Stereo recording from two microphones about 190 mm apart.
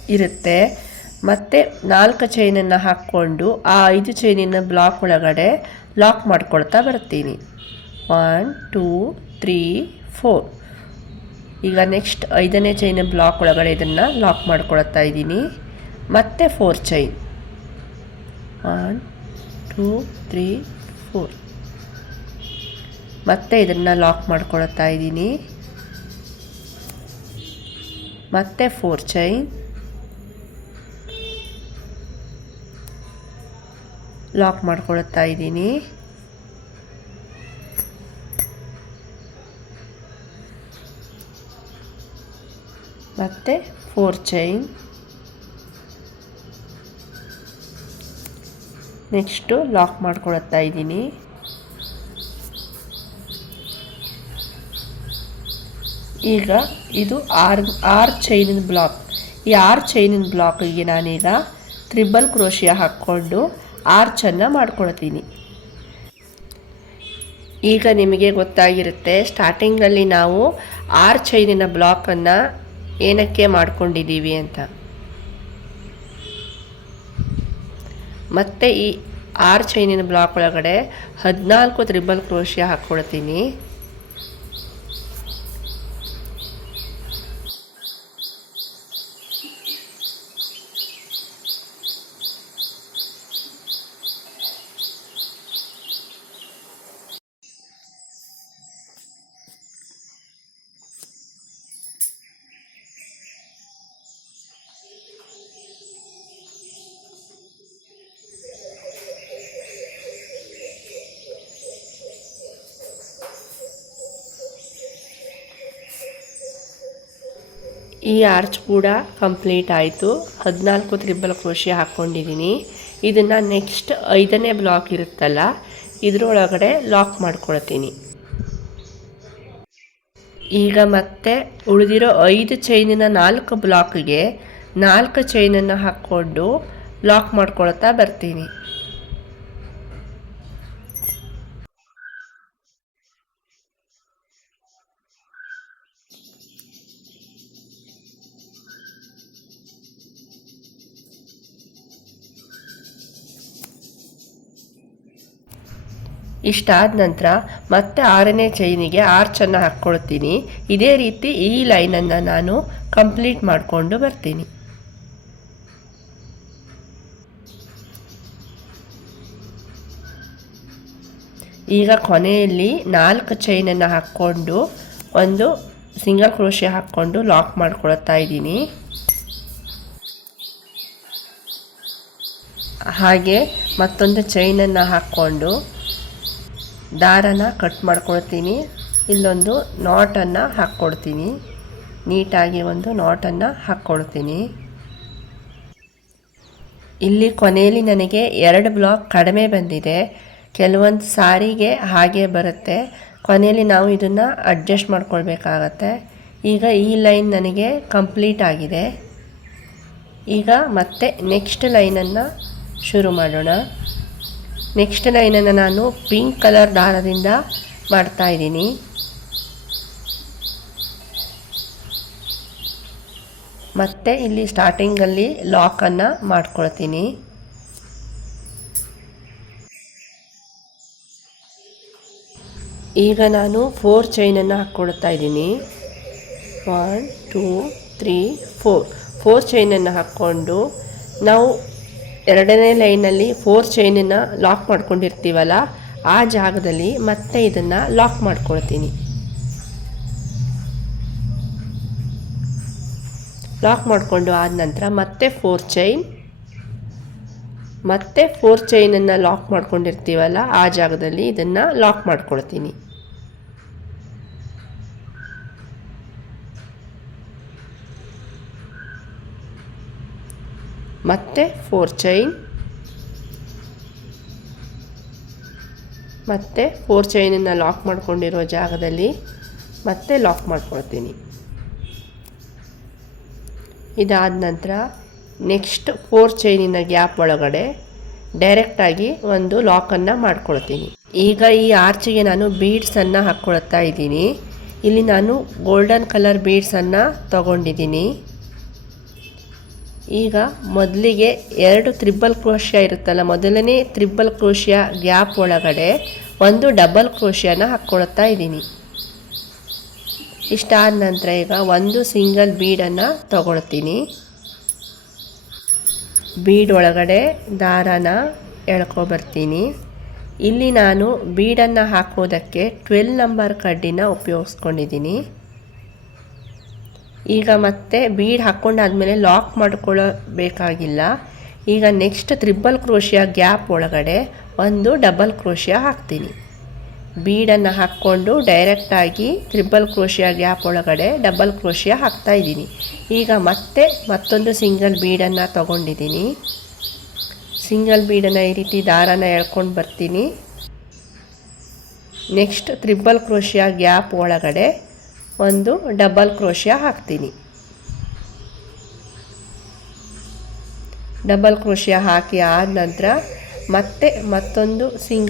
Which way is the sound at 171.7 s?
40° left (ahead or behind).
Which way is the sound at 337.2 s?
45° left (ahead or behind).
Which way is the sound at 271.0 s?
40° left (ahead or behind).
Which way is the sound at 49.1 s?
35° left (ahead or behind).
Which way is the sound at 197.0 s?
45° left (ahead or behind).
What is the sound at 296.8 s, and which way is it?
A woman's voice, 45° left (ahead or behind).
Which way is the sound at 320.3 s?
45° left (ahead or behind).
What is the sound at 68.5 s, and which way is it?
A woman's voice, 40° left (ahead or behind).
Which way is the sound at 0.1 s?
45° left (ahead or behind).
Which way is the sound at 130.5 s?
45° left (ahead or behind).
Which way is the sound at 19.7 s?
40° left (ahead or behind).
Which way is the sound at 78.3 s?
40° left (ahead or behind).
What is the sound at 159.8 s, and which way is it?
A woman's voice, 40° left (ahead or behind).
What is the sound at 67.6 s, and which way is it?
Speech, 40° left (ahead or behind).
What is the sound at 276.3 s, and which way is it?
Speech, 40° left (ahead or behind).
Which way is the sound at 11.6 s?
45° left (ahead or behind).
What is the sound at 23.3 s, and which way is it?
Speech, 45° left (ahead or behind).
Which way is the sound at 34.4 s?
45° left (ahead or behind).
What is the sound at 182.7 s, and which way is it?
Speech, 45° left (ahead or behind).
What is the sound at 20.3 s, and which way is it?
Speech, 45° left (ahead or behind).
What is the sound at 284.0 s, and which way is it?
A woman's voice, 40° left (ahead or behind).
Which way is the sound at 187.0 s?
45° left (ahead or behind).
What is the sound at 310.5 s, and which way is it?
A woman's voice, 45° left (ahead or behind).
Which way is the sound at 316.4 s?
45° left (ahead or behind).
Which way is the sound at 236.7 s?
40° left (ahead or behind).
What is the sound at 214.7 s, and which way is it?
A woman's voice, 45° left (ahead or behind).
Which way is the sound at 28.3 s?
45° left (ahead or behind).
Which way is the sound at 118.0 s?
35° left (ahead or behind).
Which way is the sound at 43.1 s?
30° left (ahead or behind).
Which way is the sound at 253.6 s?
40° left (ahead or behind).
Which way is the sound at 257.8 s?
35° left (ahead or behind).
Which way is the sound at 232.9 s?
40° left (ahead or behind).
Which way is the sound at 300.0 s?
40° left (ahead or behind).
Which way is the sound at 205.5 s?
45° left (ahead or behind).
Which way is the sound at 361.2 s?
45° left (ahead or behind).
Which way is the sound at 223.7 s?
45° left (ahead or behind).